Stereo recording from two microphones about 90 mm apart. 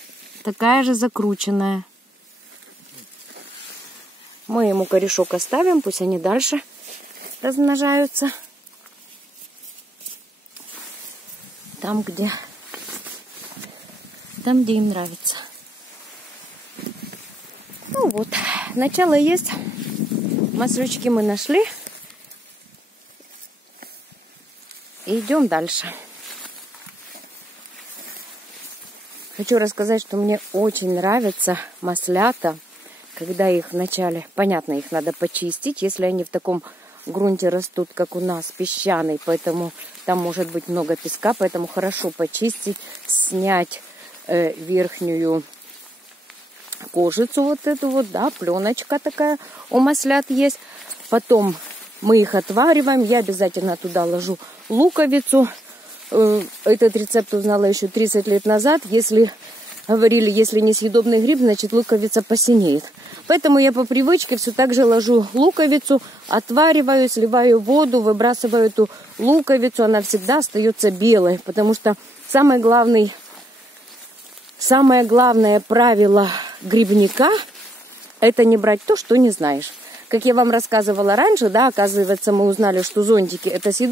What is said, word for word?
такая же закрученная. Мы ему корешок оставим, пусть они дальше размножаются. Там, где, там, где им нравится. Ну вот, начало есть. Маслючки мы нашли. И идем дальше. Хочу рассказать, что мне очень нравятся маслята, когда их вначале, понятно, их надо почистить, если они в таком грунте растут, как у нас, песчаный, поэтому там может быть много песка, поэтому хорошо почистить, снять э, верхнюю кожицу вот эту вот, да, пленочка такая у маслят есть. Потом мы их отвариваем, я обязательно туда ложу луковицу. Этот рецепт узнала еще тридцать лет назад. Если говорили, если несъедобный гриб, значит луковица посинеет. Поэтому я по привычке все так же ложу луковицу, отвариваю, сливаю воду, выбрасываю эту луковицу. Она всегда остается белой, потому что самое главное, самое главное правило грибника – это не брать то, что не знаешь. Как я вам рассказывала раньше, да, оказывается, мы узнали, что зонтики – это съедобные.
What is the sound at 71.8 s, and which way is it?
Speech, 30° right (ahead or behind).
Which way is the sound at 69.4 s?
35° right (ahead or behind).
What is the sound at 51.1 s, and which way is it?
Speech, 25° right (ahead or behind).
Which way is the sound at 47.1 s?
25° right (ahead or behind).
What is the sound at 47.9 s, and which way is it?
Speech, 45° right (ahead or behind).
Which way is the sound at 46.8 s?
40° right (ahead or behind).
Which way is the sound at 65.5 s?
45° right (ahead or behind).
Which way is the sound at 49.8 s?
Centre (ahead or behind).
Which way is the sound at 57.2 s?
40° right (ahead or behind).